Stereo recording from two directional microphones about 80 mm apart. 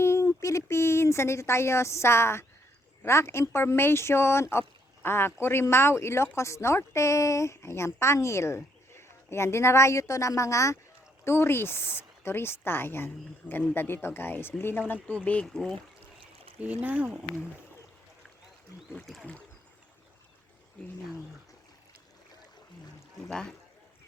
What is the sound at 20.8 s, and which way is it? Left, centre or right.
A woman's voice, centre.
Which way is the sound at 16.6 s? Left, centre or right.
Centre.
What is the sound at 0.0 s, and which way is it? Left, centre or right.
Speech, left.